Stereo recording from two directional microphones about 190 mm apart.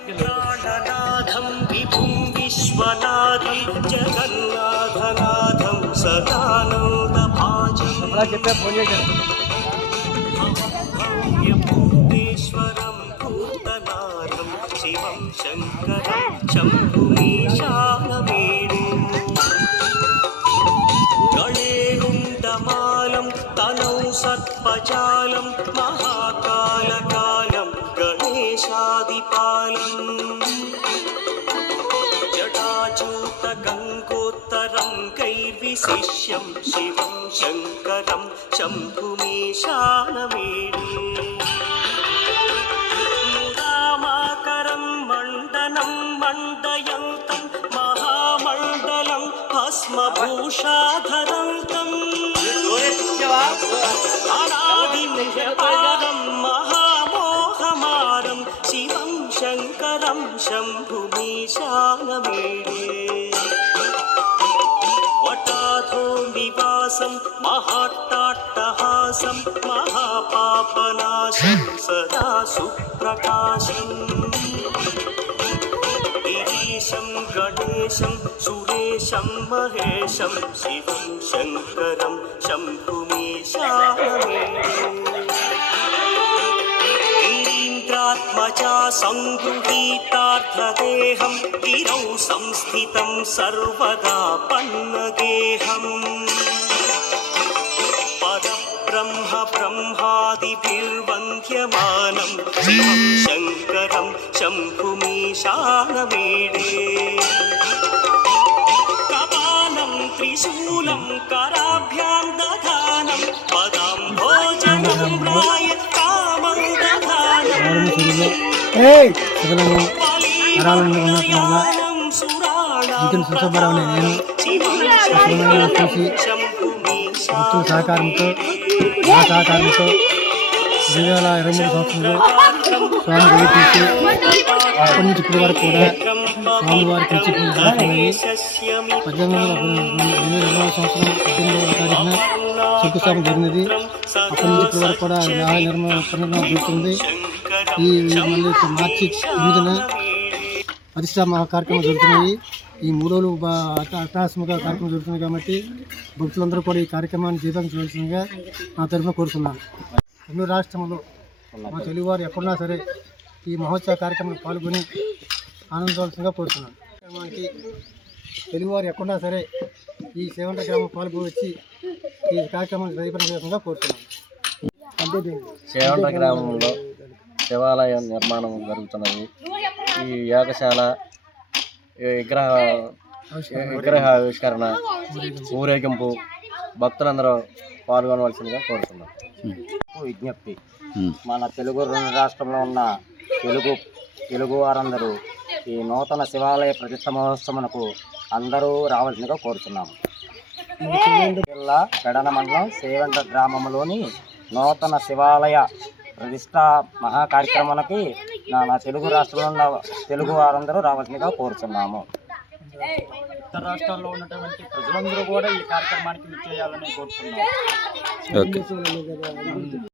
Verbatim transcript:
प्राणनाथं विभुं विश्वनाथं जगन्नाथनाथं सदानन्दभाजं भूतेश्वरं भूतनाथं शिवं शङ्करं शम्भुमीशानमेरु गणेरुण्डमालं तनौ सर्पजालं महाकालकालं गणेशादिपालं जटाजूतगङ्गोत्तरं कैर्विशिष्यं शिवं शङ्करं शम्भुमीशानमेरु मुदामाकरं मण्डनं मण्डयन्तं महामण्डलं भस्मभूषाधरन्तम् अनादिमयपादं महामोहमारं शिवं शङ्करं शम्भुमीशानमेरु वटाधो निवासं महाट्टाट्टहासं महापापनाशं सदा सुप्रकाशं गिरीशं गणेशं सुरेशं महेशं शिवं शङ्करं शम्भुमीशानमेरु गिरीन्द्रात्मजा सङ्गृहीतार्थदेहं गिरौ संस्थितं सर्वदा पन्नगेहं परब्रह्म ब्रह्मादिभिर्वन्द्यमानं शिवं शङ्करं शम्भुमीशानमेरु कपालं त्रिशूलं कराभ्यां दधानं पदाम्भोजनं राय कामं दधानं बलिवन्द्रयानं सुराणां प्रदानं शिवं शङ्करं शम्भुमीशानमेरु రెండు వేల ఇరవై మూడు సంవత్సరంలో స్వామి వెలిపించి అప్పటి నుంచి ఇప్పటి వరకు కూడా స్వామివారి ప్రిన్సిపల్ దాఖలయ్యి పద్దెనిమిది వందల రెండు వేల ఇరవై సంవత్సరం పద్దెనిమిదవ తారీఖున శంకుస్థాపన జరిగినది. అప్పటి నుంచి ఇప్పటి వరకు కూడా ఆలయ నిర్మాణ పునర్నిర్మాణం జరుగుతుంది. ఈ మళ్ళీ మార్చి ఎనిమిదిన ప్రతిష్ఠా కార్యక్రమాలు జరుగుతున్నాయి. ఈ మూడు రోజులు అట్టహాసముగా కార్యక్రమం జరుగుతుంది కాబట్టి భక్తులందరూ కూడా ఈ కార్యక్రమాన్ని జీవితం చేయవలసిందిగా నా తరఫున కోరుతున్నాను. అన్ని రాష్ట్రంలో మా తెలుగువారు ఎక్కడున్నా సరే ఈ మహోత్సవ కార్యక్రమంలో పాల్గొని ఆనందించవలసిందిగా కోరుతున్నాను. కార్యక్రమానికి తెలుగువారు ఎక్కడున్నా సరే ఈ సేవంట గ్రామం పాల్గొని వచ్చి ఈ కార్యక్రమాన్ని జయప్రదంగా కోరుతున్నాను. సేవంట గ్రామంలో శివాలయ నిర్మాణం జరుగుతున్నది. ఈ యాగశాల విగ్రహ విగ్రహ ఆవిష్కరణ ఊరేగింపు భక్తులందరూ పాల్గొనవలసిందిగా కోరుతున్నాం. విజ్ఞప్తి, మన తెలుగు రెండు రాష్ట్రంలో ఉన్న తెలుగు తెలుగు వారందరూ ఈ నూతన శివాలయ ప్రతిష్ఠ మహోత్సవమునకు అందరూ రావాల్సిందిగా కోరుతున్నాము. జిల్లా పెడన మండలం సేవంట గ్రామంలోని నూతన శివాలయ ప్రతిష్ఠా మహా కార్యక్రమానికి నా నా తెలుగు రాష్ట్రంలో ఉన్న తెలుగు వారందరూ రావాల్సిందిగా కోరుతున్నాము. ఇతర రాష్ట్రాల్లో ఉన్నటువంటి ప్రజలందరూ కూడా ఈ కార్యక్రమానికి విచ్చేయాలని కోరుతున్నాము.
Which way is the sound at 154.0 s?
15° right (ahead or behind).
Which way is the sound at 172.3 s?
20° right (ahead or behind).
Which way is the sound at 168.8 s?
20° right (ahead or behind).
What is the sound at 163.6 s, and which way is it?
Speech, 15° right (ahead or behind).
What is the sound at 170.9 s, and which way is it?
Speech, 15° right (ahead or behind).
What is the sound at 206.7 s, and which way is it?
Speech, centre (ahead or behind).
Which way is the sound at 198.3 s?
5° right (ahead or behind).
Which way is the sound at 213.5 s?
5° right (ahead or behind).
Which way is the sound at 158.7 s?
15° right (ahead or behind).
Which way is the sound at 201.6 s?
Centre (ahead or behind).